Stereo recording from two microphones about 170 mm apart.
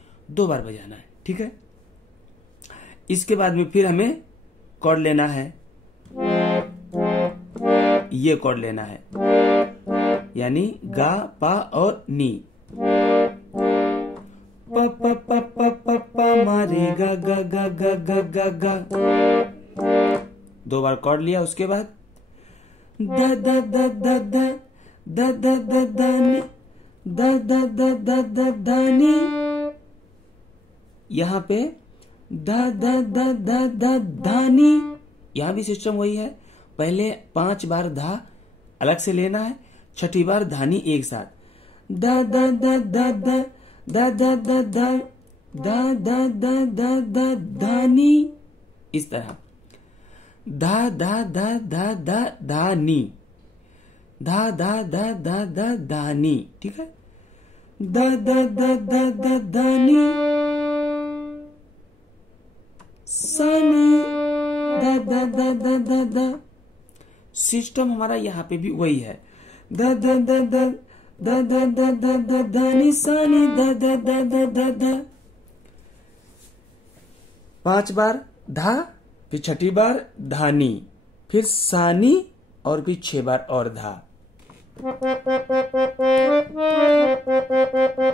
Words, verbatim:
दो बार बजाना है, ठीक है। इसके बाद में फिर हमें कॉर्ड लेना है, ये कॉर्ड लेना है, यानी गा पा और नी। प प प प प प मारे गा गा गा गा गा गा गा, दो बार कॉर्ड लिया। उसके बाद the the the the the the the the the knee, the the the the the the knee, यहाँ पे the the the the the धानी। यहाँ भी सिस्टम वही है, पहले पांच बार धा अलग से लेना है, छठी बार धानी एक साथ। The the the the the the the the the the the the the धानी, इस तरह धा धा धा धा धा धानी, धा धा धा धा धा धानी, ठीक है। The the the the the धानी, सानी, the the the the the the. System हमारा यहाँ पे भी वही है, the the the the the the the the the धानी सानी, the the the the the the. पांच बार धा, फिर छठी बार धानी, फिर सानी, और फिर छह बार और धा।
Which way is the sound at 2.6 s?
45° left (ahead or behind).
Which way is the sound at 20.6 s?
45° left (ahead or behind).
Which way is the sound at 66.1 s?
35° left (ahead or behind).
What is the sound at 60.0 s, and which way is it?
Music, centre (ahead or behind).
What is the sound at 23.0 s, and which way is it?
Music, 45° left (ahead or behind).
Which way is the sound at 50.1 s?
45° left (ahead or behind).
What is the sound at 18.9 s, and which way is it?
Music, 10° left (ahead or behind).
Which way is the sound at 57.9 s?
40° left (ahead or behind).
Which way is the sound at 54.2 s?
45° left (ahead or behind).